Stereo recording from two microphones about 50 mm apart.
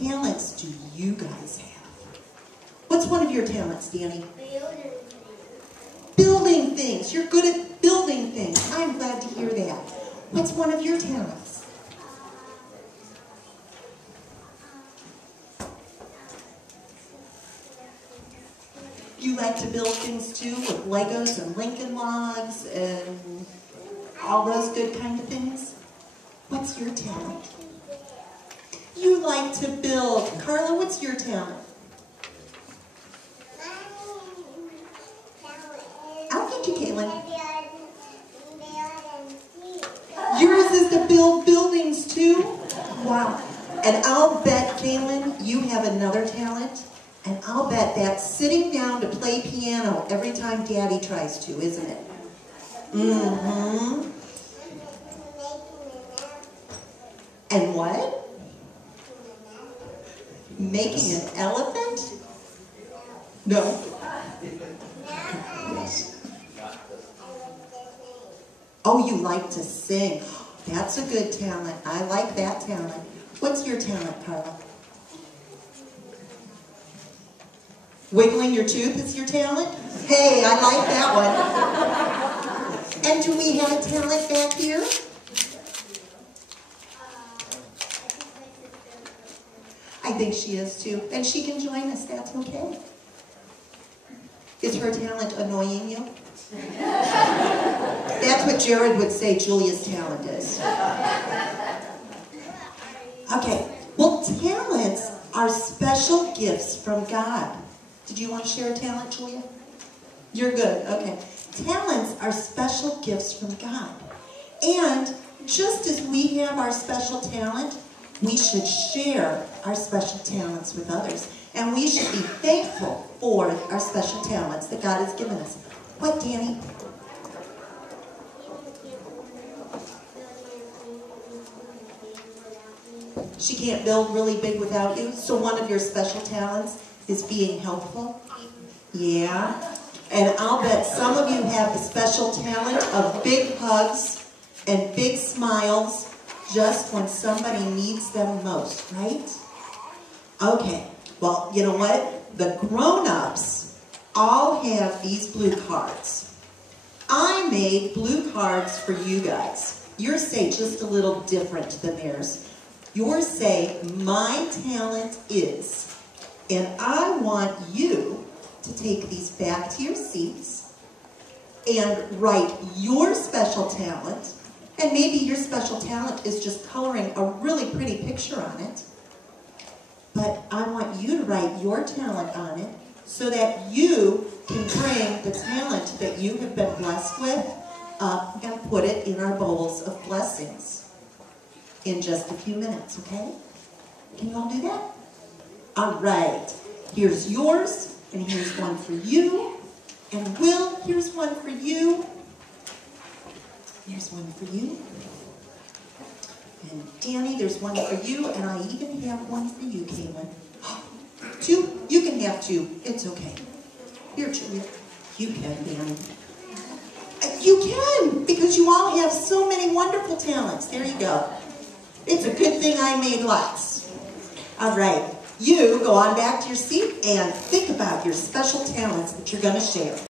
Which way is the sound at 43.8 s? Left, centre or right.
Left.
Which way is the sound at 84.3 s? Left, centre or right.
Centre.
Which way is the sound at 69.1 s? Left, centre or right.
Left.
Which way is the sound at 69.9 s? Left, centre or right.
Left.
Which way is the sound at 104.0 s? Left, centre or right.
Left.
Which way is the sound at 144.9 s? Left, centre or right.
Left.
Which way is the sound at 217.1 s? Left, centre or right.
Centre.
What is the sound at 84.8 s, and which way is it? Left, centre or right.
Dog, centre.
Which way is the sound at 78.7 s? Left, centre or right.
Centre.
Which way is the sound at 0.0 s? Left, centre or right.
Left.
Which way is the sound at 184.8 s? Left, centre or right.
Centre.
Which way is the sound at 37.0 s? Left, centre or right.
Centre.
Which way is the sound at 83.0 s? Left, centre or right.
Left.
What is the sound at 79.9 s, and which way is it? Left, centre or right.
A woman's voice, centre.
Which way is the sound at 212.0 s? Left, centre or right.
Centre.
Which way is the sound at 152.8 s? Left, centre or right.
Left.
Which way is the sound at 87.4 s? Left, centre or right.
Centre.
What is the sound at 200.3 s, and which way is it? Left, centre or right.
A woman's voice, centre.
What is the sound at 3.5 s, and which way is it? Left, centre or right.
A woman's voice, centre.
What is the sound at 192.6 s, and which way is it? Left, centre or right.
A woman's voice, left.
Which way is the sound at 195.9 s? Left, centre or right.
Centre.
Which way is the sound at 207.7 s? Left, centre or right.
Centre.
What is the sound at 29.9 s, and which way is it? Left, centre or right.
A woman's voice, left.